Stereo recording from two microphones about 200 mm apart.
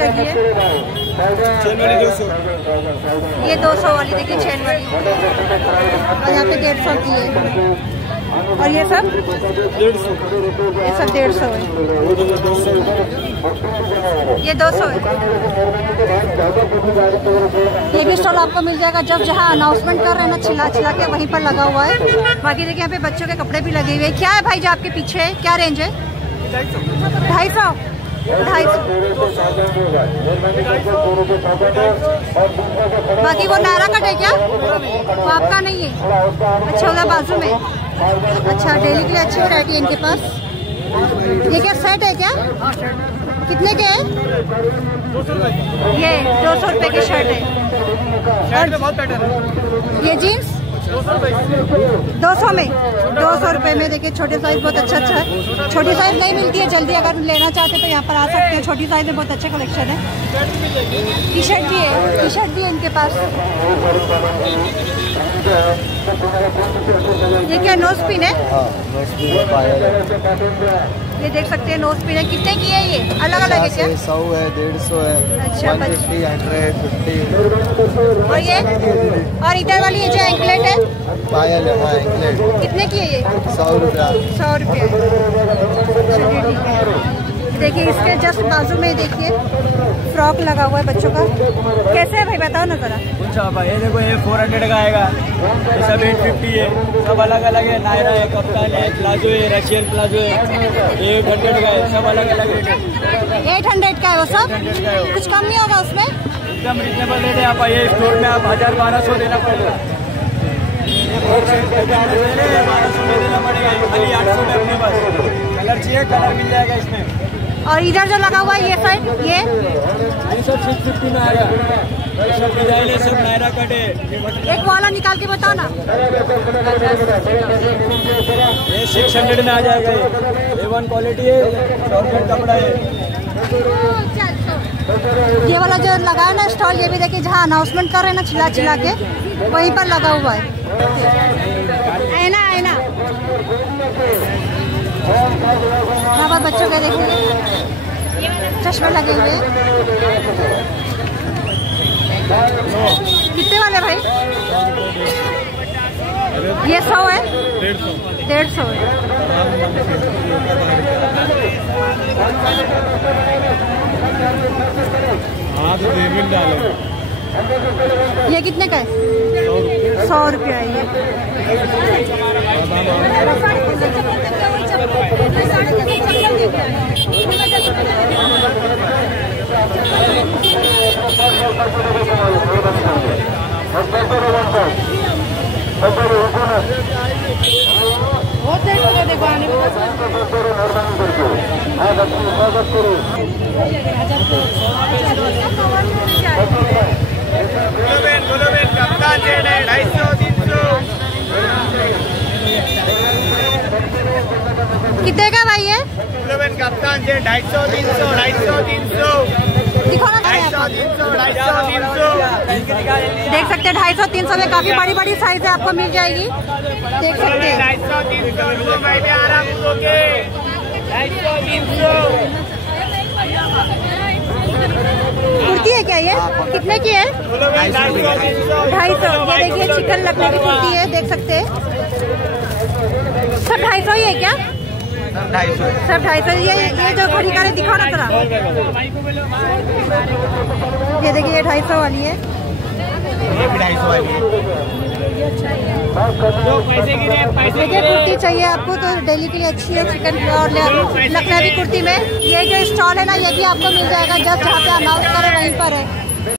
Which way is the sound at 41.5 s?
20° right (ahead or behind).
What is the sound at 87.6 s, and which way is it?
Speech, 10° right (ahead or behind).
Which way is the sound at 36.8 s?
5° left (ahead or behind).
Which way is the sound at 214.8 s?
15° left (ahead or behind).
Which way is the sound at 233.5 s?
10° right (ahead or behind).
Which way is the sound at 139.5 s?
15° right (ahead or behind).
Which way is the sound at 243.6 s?
30° right (ahead or behind).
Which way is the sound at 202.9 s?
60° right (ahead or behind).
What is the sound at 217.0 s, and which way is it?
Speech, 30° left (ahead or behind).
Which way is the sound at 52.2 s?
10° right (ahead or behind).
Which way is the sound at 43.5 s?
20° right (ahead or behind).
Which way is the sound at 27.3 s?
5° left (ahead or behind).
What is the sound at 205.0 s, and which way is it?
Speech, centre (ahead or behind).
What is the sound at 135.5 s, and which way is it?
Speech, 25° right (ahead or behind).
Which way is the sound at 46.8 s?
5° right (ahead or behind).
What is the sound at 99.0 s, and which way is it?
Speech, 35° right (ahead or behind).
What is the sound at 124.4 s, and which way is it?
Speech, 10° left (ahead or behind).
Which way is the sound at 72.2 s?
Centre (ahead or behind).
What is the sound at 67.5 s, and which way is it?
A woman's voice, 5° right (ahead or behind).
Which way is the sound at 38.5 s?
15° right (ahead or behind).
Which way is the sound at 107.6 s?
10° right (ahead or behind).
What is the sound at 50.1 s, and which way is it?
Speech, 20° right (ahead or behind).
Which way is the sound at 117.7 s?
5° right (ahead or behind).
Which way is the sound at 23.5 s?
Centre (ahead or behind).